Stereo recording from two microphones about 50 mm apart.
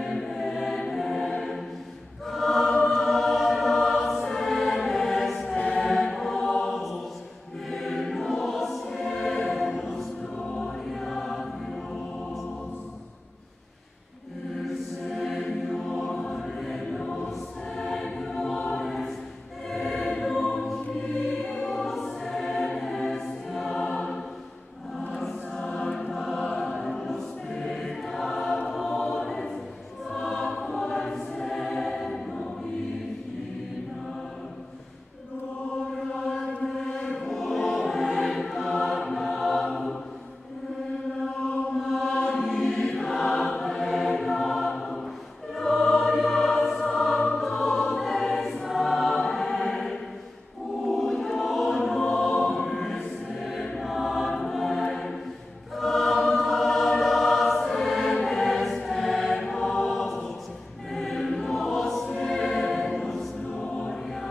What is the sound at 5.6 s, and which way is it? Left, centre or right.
Music, left.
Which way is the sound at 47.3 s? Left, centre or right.
Centre.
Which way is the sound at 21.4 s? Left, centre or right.
Centre.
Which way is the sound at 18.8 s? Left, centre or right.
Centre.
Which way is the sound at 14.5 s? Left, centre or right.
Centre.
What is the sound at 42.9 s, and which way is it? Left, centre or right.
Choir, centre.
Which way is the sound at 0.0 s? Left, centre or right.
Centre.